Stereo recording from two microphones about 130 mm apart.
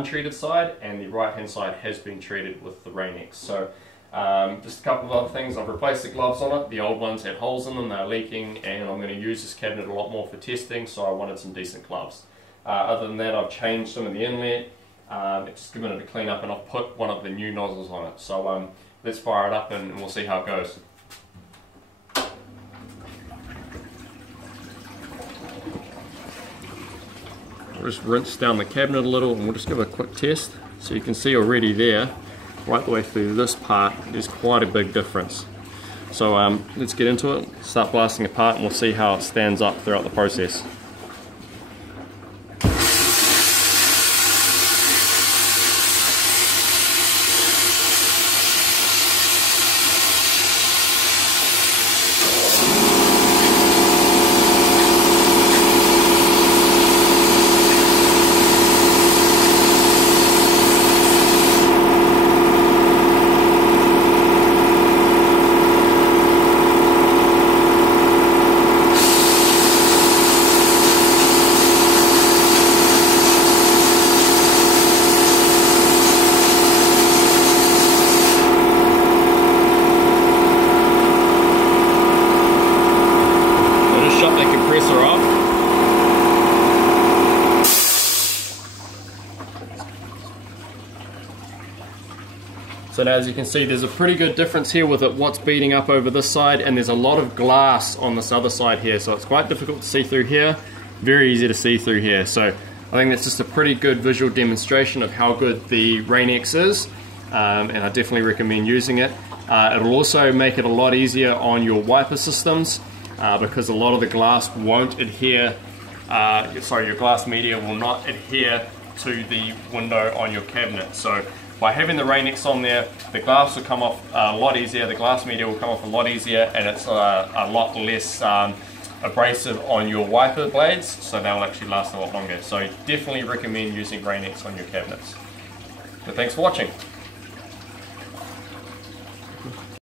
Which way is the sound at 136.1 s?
5° right (ahead or behind).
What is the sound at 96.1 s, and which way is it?
Speech, 90° right.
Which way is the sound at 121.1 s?
5° left (ahead or behind).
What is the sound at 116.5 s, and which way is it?
Speech, 30° right (ahead or behind).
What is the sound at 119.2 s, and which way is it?
Speech, 10° right (ahead or behind).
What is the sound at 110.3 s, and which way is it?
Speech, 90° right.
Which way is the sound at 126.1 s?
10° right (ahead or behind).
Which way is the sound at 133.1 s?
5° right (ahead or behind).